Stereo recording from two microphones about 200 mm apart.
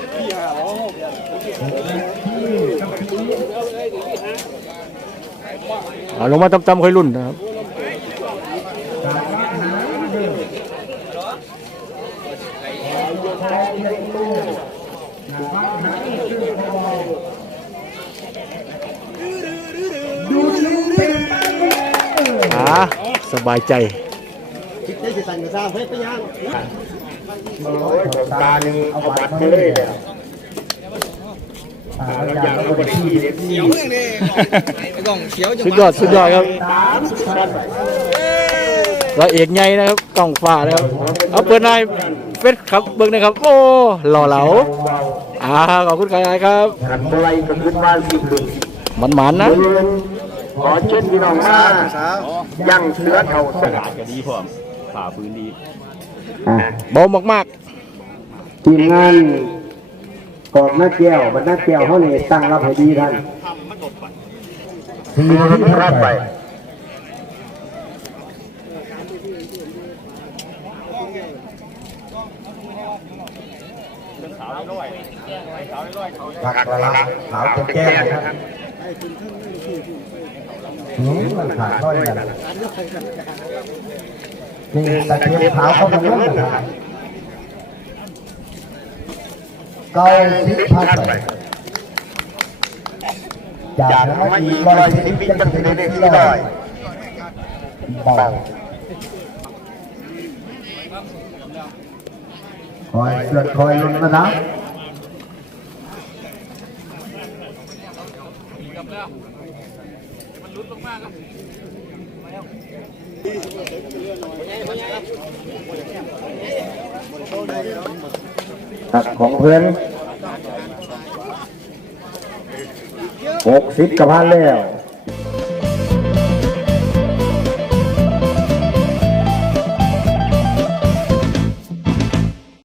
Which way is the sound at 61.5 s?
45° right (ahead or behind).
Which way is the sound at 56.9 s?
5° left (ahead or behind).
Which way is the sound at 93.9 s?
35° right (ahead or behind).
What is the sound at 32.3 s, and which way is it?
A man's voice, 40° left (ahead or behind).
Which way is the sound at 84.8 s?
45° right (ahead or behind).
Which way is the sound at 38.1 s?
20° left (ahead or behind).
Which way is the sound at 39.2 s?
5° left (ahead or behind).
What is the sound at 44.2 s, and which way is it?
Speech, 5° left (ahead or behind).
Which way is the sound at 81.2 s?
50° right (ahead or behind).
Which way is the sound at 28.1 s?
35° left (ahead or behind).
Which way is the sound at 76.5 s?
50° right (ahead or behind).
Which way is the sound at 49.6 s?
20° left (ahead or behind).